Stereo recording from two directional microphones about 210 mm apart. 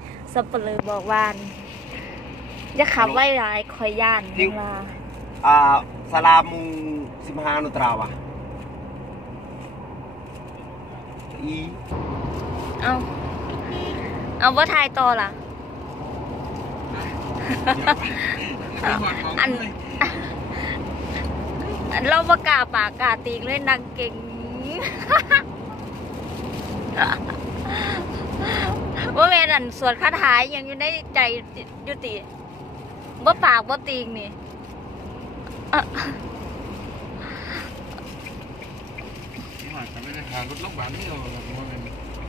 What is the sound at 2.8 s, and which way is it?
A woman's voice, 20° right (ahead or behind).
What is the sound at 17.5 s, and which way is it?
Speech, 10° right (ahead or behind).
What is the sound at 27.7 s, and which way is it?
Speech, 20° right (ahead or behind).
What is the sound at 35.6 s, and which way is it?
Quack, 10° right (ahead or behind).